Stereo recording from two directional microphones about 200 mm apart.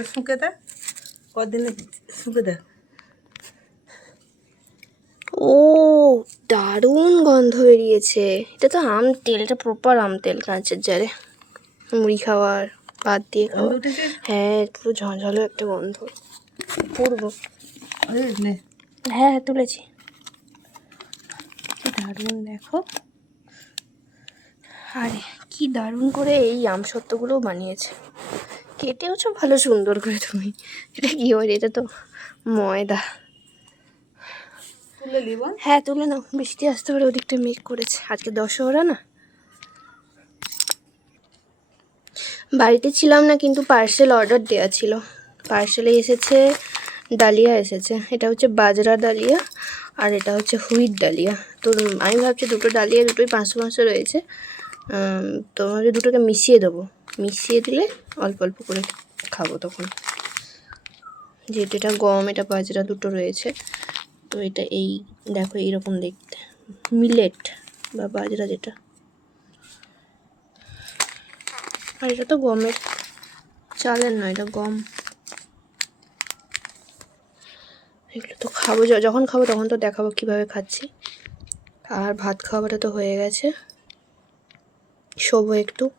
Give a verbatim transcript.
শুকে দেয় কদিনে শুকে দেয়। ও দারুণ গন্ধ বেরিয়েছে। এটা তো আম তেল, এটা প্রপার আম তেল কাঁচের জারে মুড়ি খাওয়ার ভাত দিয়ে খাওয়া। হ্যাঁ পুরো ঝাঁঝালো একটা গন্ধ পূর্ব। হ্যাঁ তুলেছি, দারুণ দেখো। আরে কি দারুণ করে এই আম সত্ত্বগুলোও বানিয়েছে, কেটেওছো ভালো সুন্দর করে তুমি। এটা কি বলে, এটা তো ময়দা। তুলে নিব? হ্যাঁ তুলে নাও, বৃষ্টি আসতে পারে, ওদিকটা মেঘ করেছে। আজকে দশহরা না, বাড়িতে ছিলাম না কিন্তু পার্সেল অর্ডার দেওয়া ছিল। পার্সেলে এসেছে ডালিয়া এসেছে, এটা হচ্ছে বাজরা ডালিয়া আর এটা হচ্ছে হুইট ডালিয়া। তো আমি ভাবছি দুটো ডালিয়া দুটোই পাঁচশো পাঁচশো রয়েছে, তো ভাবছি দুটোকে মিশিয়ে দেবো, মিশিয়ে দিলে অল্প অল্প করে খাবো তখন। যেহেতু এটা গম এটা বাজরা দুটো রয়েছে, তো এটা এই দেখো এইরকম দেখতে, মিলেট বা বাজরা যেটা, আর এটা তো গমের চালের নয়, এটা গম। এগুলো তো খাবো, যখন খাবো তখন তো দেখাবো কীভাবে খাচ্ছি। আর ভাত খাওয়াটা তো হয়ে গেছে, শোবো একটু।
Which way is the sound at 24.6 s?
10° left (ahead or behind).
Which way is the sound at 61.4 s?
5° right (ahead or behind).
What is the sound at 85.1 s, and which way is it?
Speech, 15° right (ahead or behind).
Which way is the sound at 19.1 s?
5° right (ahead or behind).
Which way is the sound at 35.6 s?
Centre (ahead or behind).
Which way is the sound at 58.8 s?
20° left (ahead or behind).